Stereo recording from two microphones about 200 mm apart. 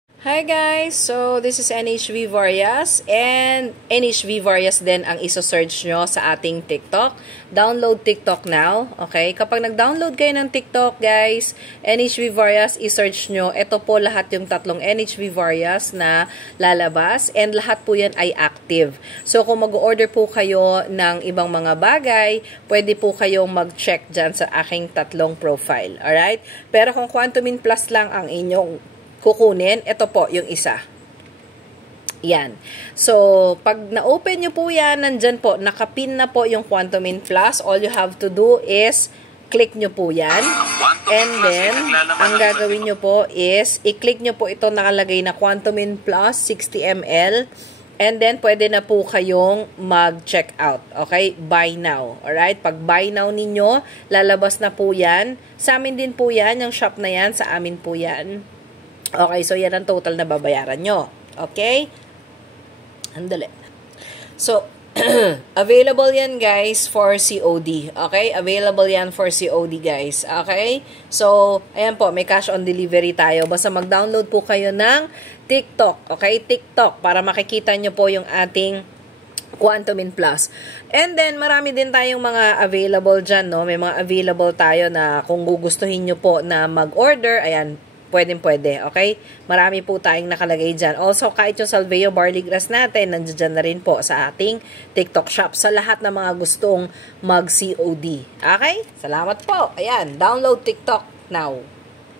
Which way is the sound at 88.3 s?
50° left (ahead or behind).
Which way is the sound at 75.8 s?
50° left (ahead or behind).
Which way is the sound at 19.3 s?
5° left (ahead or behind).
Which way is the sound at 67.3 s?
Centre (ahead or behind).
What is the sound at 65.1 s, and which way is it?
Speech, 30° left (ahead or behind).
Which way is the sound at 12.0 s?
5° left (ahead or behind).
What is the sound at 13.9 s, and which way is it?
Speech, 45° left (ahead or behind).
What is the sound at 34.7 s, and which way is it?
Speech, 40° left (ahead or behind).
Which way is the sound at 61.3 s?
35° left (ahead or behind).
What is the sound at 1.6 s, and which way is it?
Speech, 35° left (ahead or behind).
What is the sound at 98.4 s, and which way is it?
A woman's voice, 45° left (ahead or behind).